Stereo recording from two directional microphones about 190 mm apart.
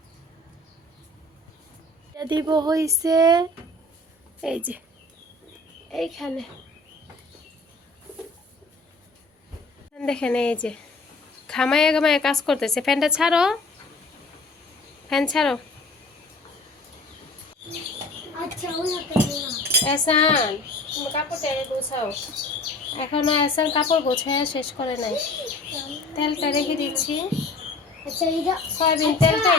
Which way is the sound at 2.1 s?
20° right (ahead or behind).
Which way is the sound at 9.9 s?
5° left (ahead or behind).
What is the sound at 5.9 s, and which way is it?
A woman's voice, centre (ahead or behind).